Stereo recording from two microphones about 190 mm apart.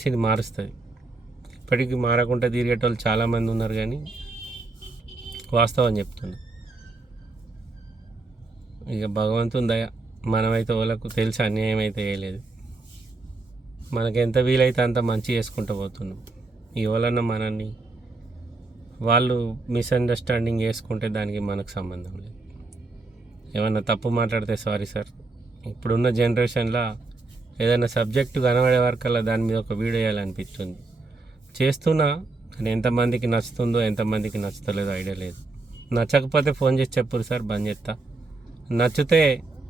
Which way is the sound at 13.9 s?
60° right (ahead or behind).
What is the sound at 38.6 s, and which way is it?
Speech, 60° right (ahead or behind).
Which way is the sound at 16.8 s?
60° right (ahead or behind).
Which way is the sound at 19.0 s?
60° right (ahead or behind).